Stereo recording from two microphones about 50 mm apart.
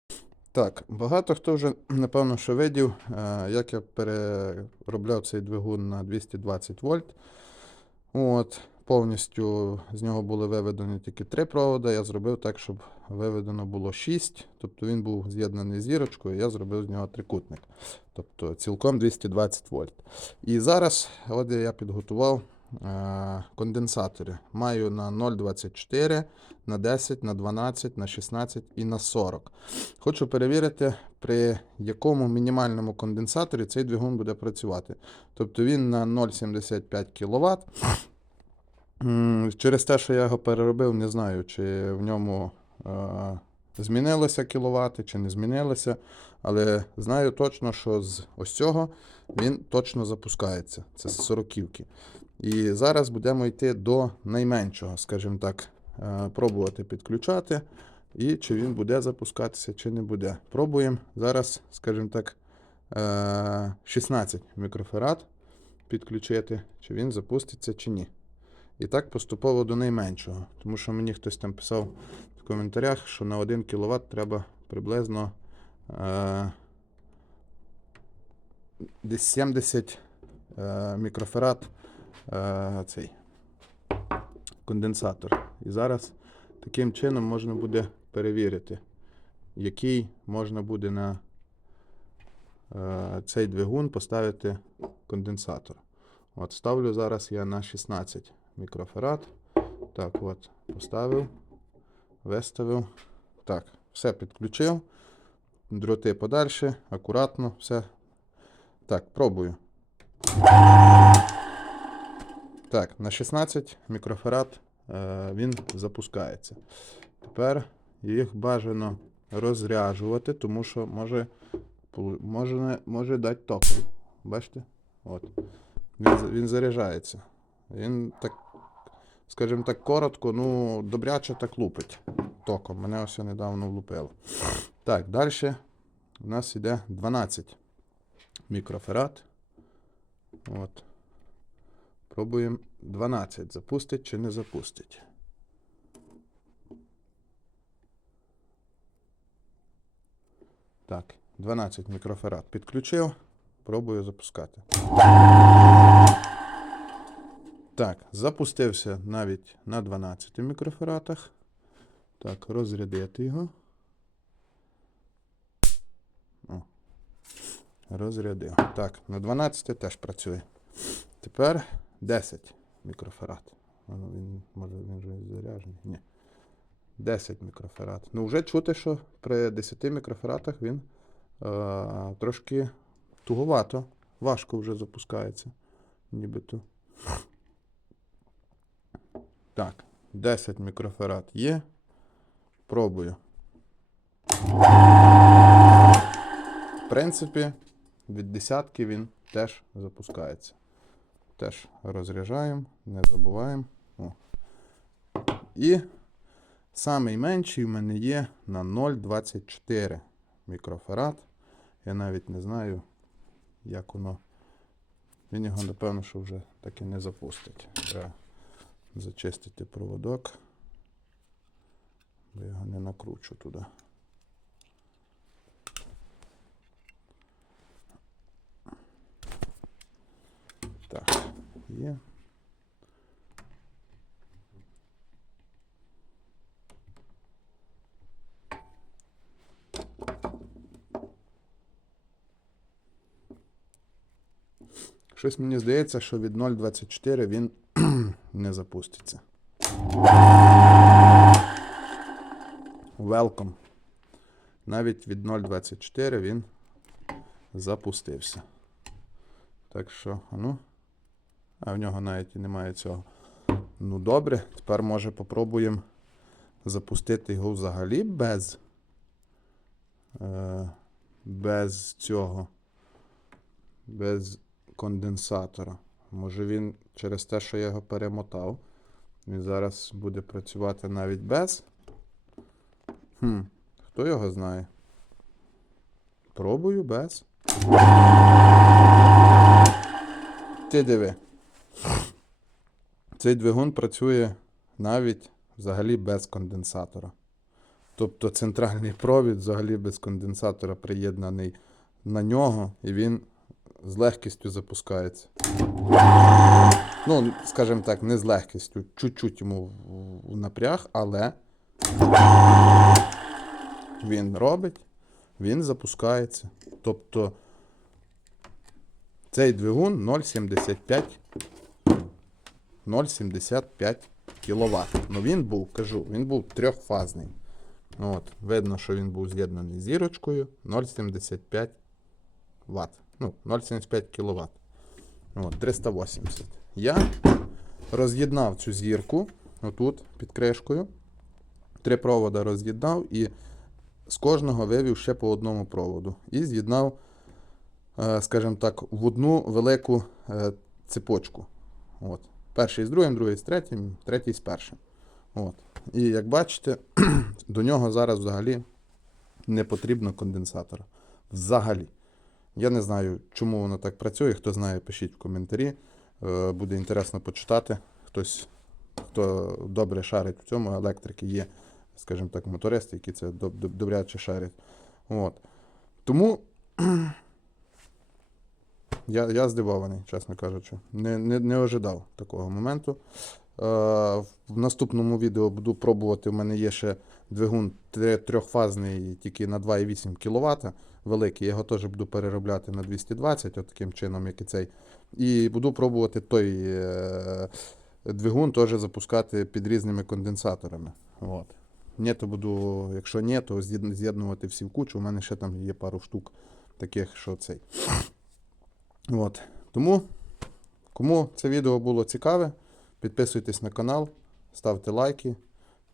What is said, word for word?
Так, багато хто вже, напевно, що видів, як я переробляв цей двигун на двісті двадцять вольт. От, повністю з нього були виведені тільки три проводи, я зробив так, щоб виведено було шість, тобто він був з'єднаний зірочкою, я зробив з нього трикутник, тобто цілком двісті двадцять вольт. І зараз от я підготував е конденсатори. Маю на нуль двадцять чотири, на десять, на дванадцять, на шістнадцять і на сорок. Хочу перевірити, при якому мінімальному конденсаторі цей двигун буде працювати. Тобто він на нуль сімдесят п'ять кіловат. Через те, що я його переробив, не знаю, чи в ньому е змінилися кіловати, чи не змінилися. Але знаю точно, що з ось цього він точно запускається. Це з сороківки. І зараз будемо йти до найменшого, скажімо так, е пробувати підключати. І чи він буде запускатися, чи не буде. Пробуємо зараз, скажімо так, е шістнадцять мікрофарад підключити, чи він запуститься, чи ні. І так поступово до найменшого. Тому що мені хтось там писав в коментарях, що на один кіловат треба приблизно е, десь сімдесят е, мікрофарад е, цей конденсатор. І зараз таким чином можна буде перевірити, який можна буде на е, цей двигун поставити конденсатор. От, ставлю зараз я на шістнадцять мікрофарад. Так, от, поставив, виставив. Так, все підключив. Дроти подальше, акуратно, все. Так, пробую. Так, на шістнадцять мікрофарад е, він запускається. Тепер їх бажано розряджувати, тому що може, може, може дати ток. Бачите? От. Він, він заряджається. Він так, скажімо так, коротко, ну, добряче так лупить током. Мене ось недавно влупило. Так, далі у нас йде дванадцять мікрофарад. От. Пробуємо дванадцять. Запустить чи не запустить. Так, дванадцять мікрофарад підключив. Пробую запускати. Так, запустився навіть на дванадцяти мікрофарадах. Так, розрядити його. О, розрядив. Так, на дванадцяти теж працює. Тепер десять мікрофарад. Він, може він вже заряджений? Ні. десять мікрофарад. Ну, вже чути, що при десяти мікрофарадах він е, трошки туговато, важко вже запускається. Нібито. Так, десять мікрофарад є. Пробую. В принципі, від десятки він теж запускається. Теж розряджаємо, не забуваємо. О. І самий менший в мене є на нуль двадцять чотири мікрофарад. Я навіть не знаю, як воно. Він його, напевно, що вже так і не запустить. Треба зачистити проводок. бо я його не накручу туди. Так, є. Щось мені здається, що від нуль двадцять чотири він не запуститься. Welcome. Навіть від нуль двадцять чотири він запустився. Так що, ну, а в нього навіть і немає цього. Ну, добре, тепер, може, попробуємо запустити його взагалі без, е, без цього, без конденсатора. Може він через те, що я його перемотав, він зараз буде працювати навіть без. Хм, хто його знає? Пробую без. Ти диви. Цей двигун працює навіть взагалі без конденсатора. Тобто центральний провід взагалі без конденсатора приєднаний на нього, і він з легкістю запускається. Ну, скажімо так, не з легкістю. Чуть-чуть йому в напряг, але він робить, він запускається. Тобто цей двигун нуль сімдесят п'ять кіловат. Ну він був, кажу, він був трьохфазний. От, видно, що він був з'єднаний з зірочкою, нуль сімдесят п'ять ватт. Ну, нуль сімдесят п'ять кіловат. От, триста вісімдесят. Я роз'єднав цю зірку, отут, під кришкою. Три провода роз'єднав і з кожного вивів ще по одному проводу. І з'єднав, скажімо так, в одну велику цепочку. От. Перший з другим, другий з третім, третій з першим. От. І як бачите, до нього зараз взагалі не потрібно конденсатора. Взагалі. Я не знаю, чому воно так працює. Хто знає, пишіть в коментарі. Буде інтересно почитати. Хтось, хто добре шарить в цьому, електрики є, скажімо так, мотористи, які це добряче шарять. От. Тому я, я здивований, чесно кажучи. Не, не, не ожидав такого моменту. Е, в наступному відео буду пробувати. У мене є ще двигун трьохфазний, тільки на два і вісім кіловат. Великий. Я його теж буду переробляти на двісті двадцять, от таким чином, як і цей. І буду пробувати той е, двигун теж запускати під різними конденсаторами. От. Ні, то буду, якщо ні, то з'єднувати всі в кучу. У мене ще там є пару штук таких, що цей. От. Тому, кому це відео було цікаве, підписуйтесь на канал, ставте лайки,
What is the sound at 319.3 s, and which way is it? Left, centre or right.
A man's voice, left.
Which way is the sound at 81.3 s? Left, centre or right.
Left.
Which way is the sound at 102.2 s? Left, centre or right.
Left.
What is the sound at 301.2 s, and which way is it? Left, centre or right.
A man's voice, centre.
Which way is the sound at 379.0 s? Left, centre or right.
Left.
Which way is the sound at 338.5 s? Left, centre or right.
Left.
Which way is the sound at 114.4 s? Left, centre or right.
Left.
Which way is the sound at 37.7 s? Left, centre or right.
Left.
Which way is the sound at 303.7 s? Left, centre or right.
Centre.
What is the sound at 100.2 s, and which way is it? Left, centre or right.
Speech, left.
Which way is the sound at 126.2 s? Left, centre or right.
Left.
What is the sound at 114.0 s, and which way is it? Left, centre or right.
Speech, left.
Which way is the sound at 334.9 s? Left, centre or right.
Left.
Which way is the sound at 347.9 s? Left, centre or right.
Centre.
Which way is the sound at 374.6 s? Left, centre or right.
Left.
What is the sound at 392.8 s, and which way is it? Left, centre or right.
Speech, left.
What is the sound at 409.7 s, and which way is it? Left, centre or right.
Speech, left.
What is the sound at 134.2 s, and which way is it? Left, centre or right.
Speech, left.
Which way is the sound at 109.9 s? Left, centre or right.
Centre.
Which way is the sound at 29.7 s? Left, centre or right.
Left.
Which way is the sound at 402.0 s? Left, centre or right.
Left.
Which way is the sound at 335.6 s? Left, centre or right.
Left.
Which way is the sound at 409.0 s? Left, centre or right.
Left.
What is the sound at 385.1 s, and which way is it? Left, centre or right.
Speech, left.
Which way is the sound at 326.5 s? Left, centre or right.
Left.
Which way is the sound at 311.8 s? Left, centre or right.
Centre.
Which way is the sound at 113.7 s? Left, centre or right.
Left.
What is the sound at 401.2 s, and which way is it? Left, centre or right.
Speech, left.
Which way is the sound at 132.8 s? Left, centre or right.
Left.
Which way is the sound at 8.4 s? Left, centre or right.
Left.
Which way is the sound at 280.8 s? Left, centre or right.
Left.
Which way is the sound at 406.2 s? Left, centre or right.
Left.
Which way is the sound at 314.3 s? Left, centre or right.
Left.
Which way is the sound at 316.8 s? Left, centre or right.
Left.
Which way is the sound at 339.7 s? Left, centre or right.
Centre.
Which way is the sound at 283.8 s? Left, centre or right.
Left.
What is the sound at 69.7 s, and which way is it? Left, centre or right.
Speech, left.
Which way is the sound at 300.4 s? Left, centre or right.
Left.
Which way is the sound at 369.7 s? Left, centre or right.
Left.